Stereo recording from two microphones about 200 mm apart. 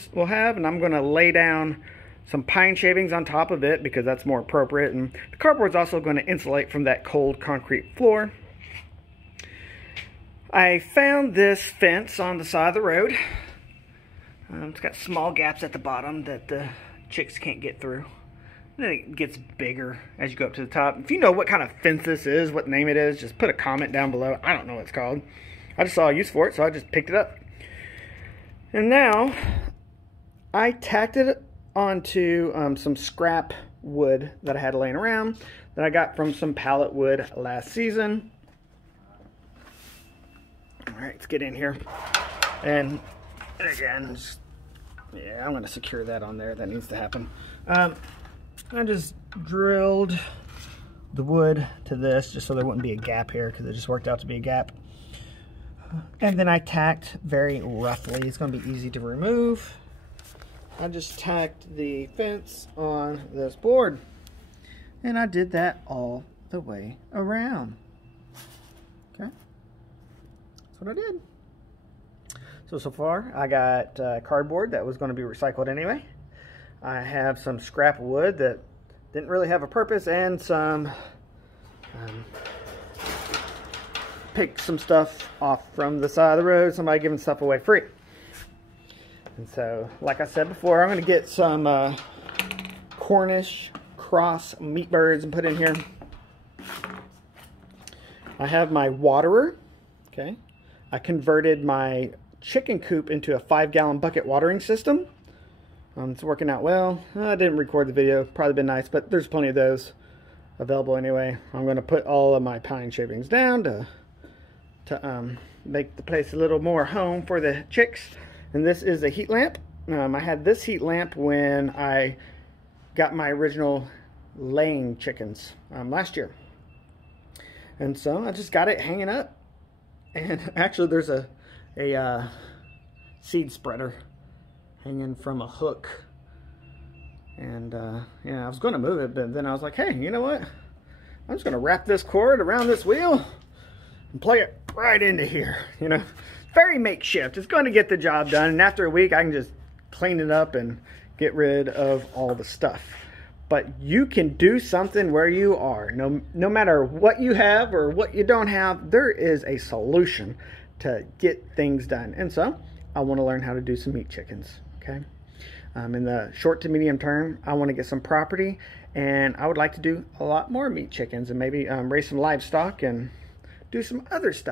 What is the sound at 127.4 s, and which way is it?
Speech, 20° left (ahead or behind).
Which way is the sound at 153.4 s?
20° right (ahead or behind).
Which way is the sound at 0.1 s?
5° right (ahead or behind).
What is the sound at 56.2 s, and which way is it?
Speech, 30° right (ahead or behind).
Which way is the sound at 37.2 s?
5° left (ahead or behind).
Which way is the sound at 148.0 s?
10° right (ahead or behind).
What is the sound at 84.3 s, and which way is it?
Speech, 20° right (ahead or behind).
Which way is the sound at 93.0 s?
25° right (ahead or behind).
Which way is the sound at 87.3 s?
15° right (ahead or behind).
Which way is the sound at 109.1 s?
25° right (ahead or behind).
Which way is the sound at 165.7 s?
25° right (ahead or behind).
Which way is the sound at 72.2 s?
20° right (ahead or behind).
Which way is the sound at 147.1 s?
Centre (ahead or behind).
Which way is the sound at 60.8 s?
30° right (ahead or behind).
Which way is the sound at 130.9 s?
20° left (ahead or behind).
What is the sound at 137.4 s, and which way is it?
Speech, 20° left (ahead or behind).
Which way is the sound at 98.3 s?
25° right (ahead or behind).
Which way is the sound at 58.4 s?
25° right (ahead or behind).